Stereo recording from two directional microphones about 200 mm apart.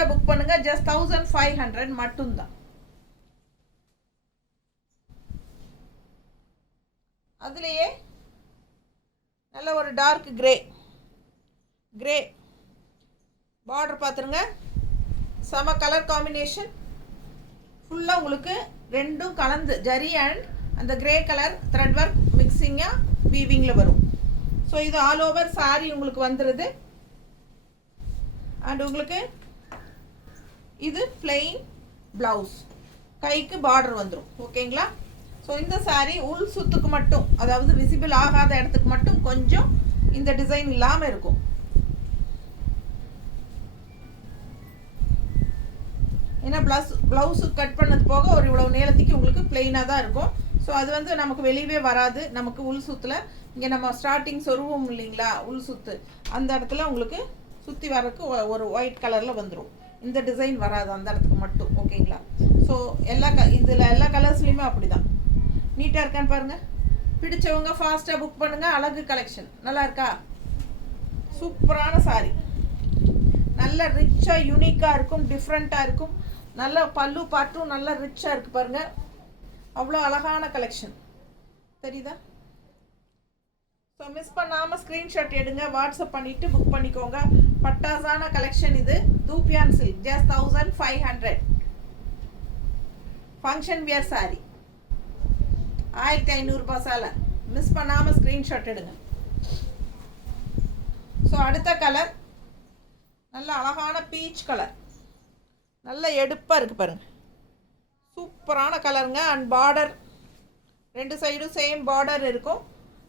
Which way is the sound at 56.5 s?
10° right (ahead or behind).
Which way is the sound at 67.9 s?
15° right (ahead or behind).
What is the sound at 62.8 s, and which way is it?
A woman's voice, 15° right (ahead or behind).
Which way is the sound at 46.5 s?
15° right (ahead or behind).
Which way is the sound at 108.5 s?
30° right (ahead or behind).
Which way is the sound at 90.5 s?
15° right (ahead or behind).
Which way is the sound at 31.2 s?
15° right (ahead or behind).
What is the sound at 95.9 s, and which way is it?
A woman's voice, 15° right (ahead or behind).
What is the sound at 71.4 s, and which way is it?
A woman's voice, 10° right (ahead or behind).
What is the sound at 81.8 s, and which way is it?
A woman's voice, 20° right (ahead or behind).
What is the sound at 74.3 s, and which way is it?
A woman's voice, 15° right (ahead or behind).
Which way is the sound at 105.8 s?
25° right (ahead or behind).